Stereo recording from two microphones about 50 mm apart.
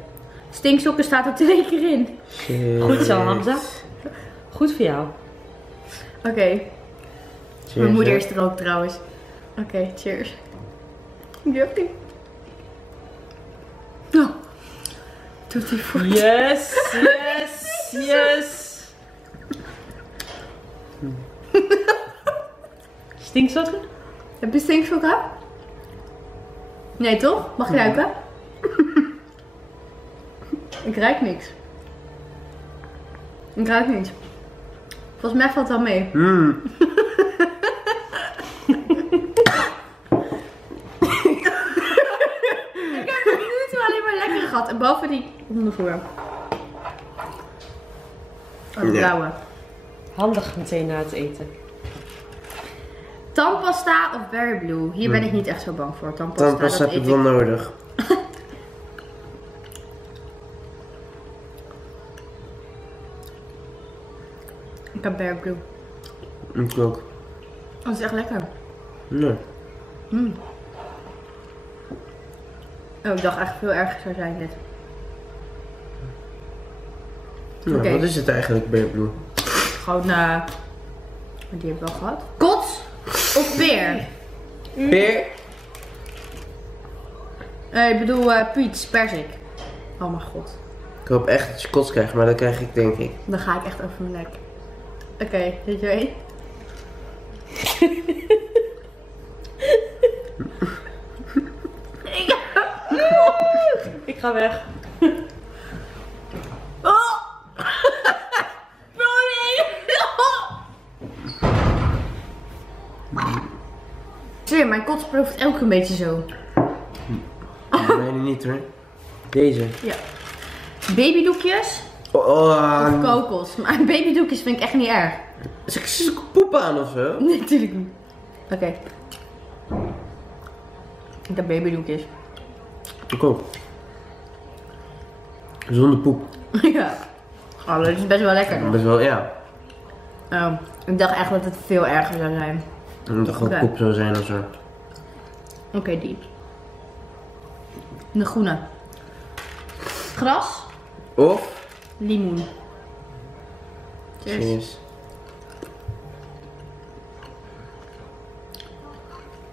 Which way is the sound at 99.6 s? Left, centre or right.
Centre.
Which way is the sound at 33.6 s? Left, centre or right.
Centre.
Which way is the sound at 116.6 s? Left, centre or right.
Centre.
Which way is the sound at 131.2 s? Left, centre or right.
Centre.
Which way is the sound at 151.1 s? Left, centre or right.
Centre.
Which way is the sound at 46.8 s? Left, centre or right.
Centre.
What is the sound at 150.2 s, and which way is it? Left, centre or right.
Speech, centre.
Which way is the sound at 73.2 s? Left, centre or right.
Centre.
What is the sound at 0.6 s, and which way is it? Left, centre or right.
A woman's voice, centre.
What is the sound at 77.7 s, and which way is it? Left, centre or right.
Speech, centre.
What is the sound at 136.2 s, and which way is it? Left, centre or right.
Speech, centre.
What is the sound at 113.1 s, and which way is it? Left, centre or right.
Dog, centre.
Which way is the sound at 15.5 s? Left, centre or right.
Centre.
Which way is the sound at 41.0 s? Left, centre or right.
Centre.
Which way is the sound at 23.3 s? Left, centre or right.
Centre.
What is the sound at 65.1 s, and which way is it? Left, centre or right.
A woman's voice, centre.